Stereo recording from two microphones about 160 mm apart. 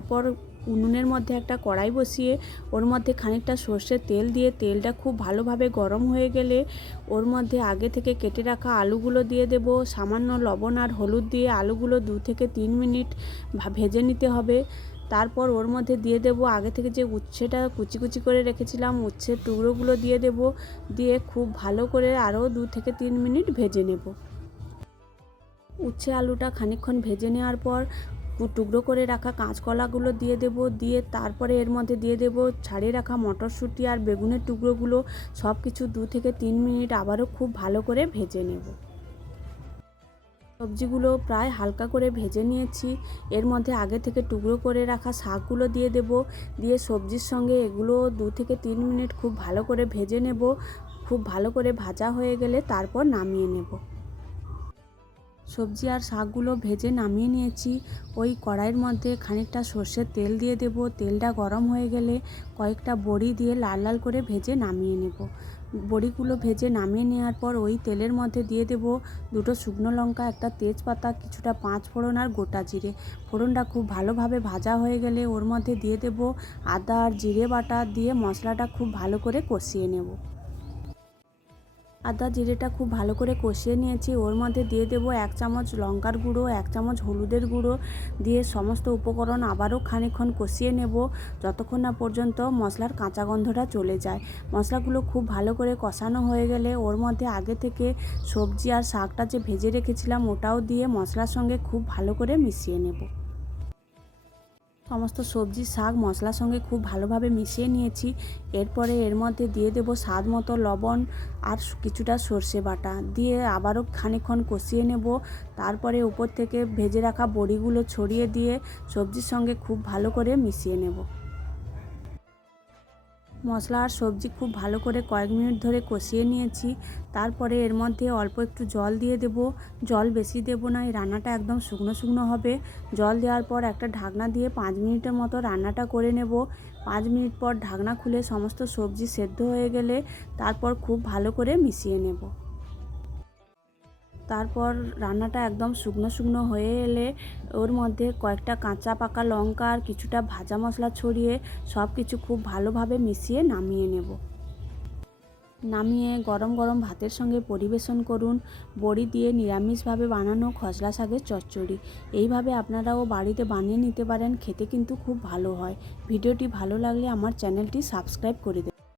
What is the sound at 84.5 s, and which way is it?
A woman's voice, 20° left (ahead or behind).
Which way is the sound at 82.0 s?
25° left (ahead or behind).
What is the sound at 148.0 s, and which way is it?
A woman's voice, 15° left (ahead or behind).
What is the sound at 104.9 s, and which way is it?
A woman's voice, 25° left (ahead or behind).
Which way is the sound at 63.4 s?
25° left (ahead or behind).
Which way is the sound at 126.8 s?
15° left (ahead or behind).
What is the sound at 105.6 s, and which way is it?
A woman's voice, 25° left (ahead or behind).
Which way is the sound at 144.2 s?
20° left (ahead or behind).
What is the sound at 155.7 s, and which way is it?
A woman's voice, 30° left (ahead or behind).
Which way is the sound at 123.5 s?
20° left (ahead or behind).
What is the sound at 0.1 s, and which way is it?
A woman's voice, 30° left (ahead or behind).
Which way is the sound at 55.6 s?
25° left (ahead or behind).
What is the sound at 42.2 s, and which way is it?
A woman's voice, 20° left (ahead or behind).